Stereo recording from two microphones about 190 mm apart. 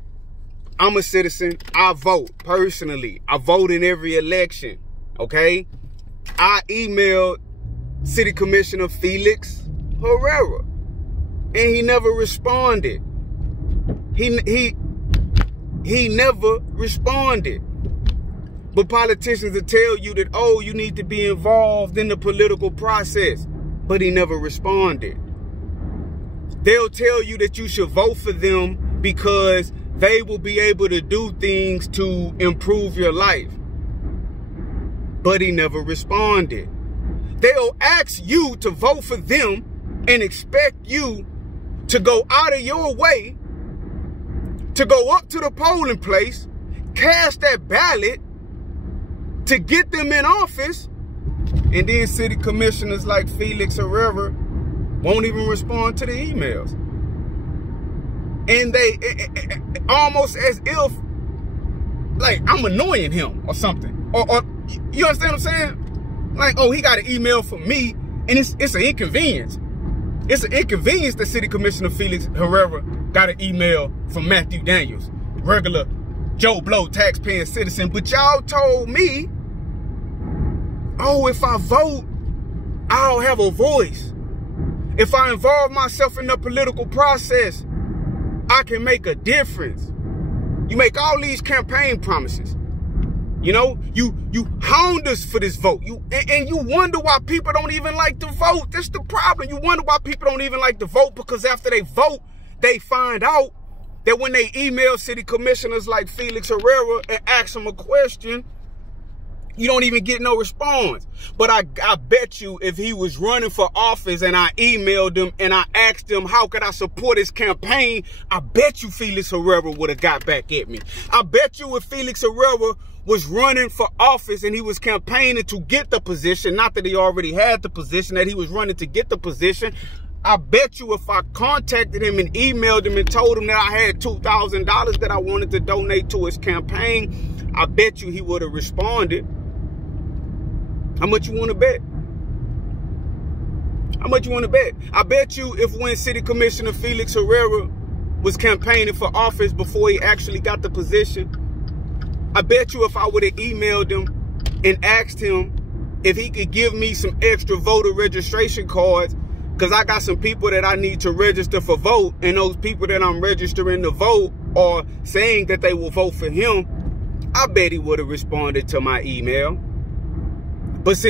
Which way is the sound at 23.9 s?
70° right (ahead or behind).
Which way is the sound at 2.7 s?
65° right (ahead or behind).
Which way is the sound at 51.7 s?
70° right (ahead or behind).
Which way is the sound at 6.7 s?
70° right (ahead or behind).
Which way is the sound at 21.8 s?
70° right (ahead or behind).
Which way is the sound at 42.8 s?
75° right (ahead or behind).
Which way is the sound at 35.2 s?
70° right (ahead or behind).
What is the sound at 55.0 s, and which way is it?
Speech, 70° right (ahead or behind).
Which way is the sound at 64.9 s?
70° right (ahead or behind).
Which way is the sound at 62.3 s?
65° right (ahead or behind).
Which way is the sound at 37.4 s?
70° right (ahead or behind).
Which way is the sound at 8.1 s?
70° right (ahead or behind).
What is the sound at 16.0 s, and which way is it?
Speech, 70° right (ahead or behind).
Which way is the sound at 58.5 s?
70° right (ahead or behind).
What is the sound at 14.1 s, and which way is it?
Speech, 70° right (ahead or behind).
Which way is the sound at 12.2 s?
70° right (ahead or behind).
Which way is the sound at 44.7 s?
70° right (ahead or behind).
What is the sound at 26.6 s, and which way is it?
Speech, 75° right (ahead or behind).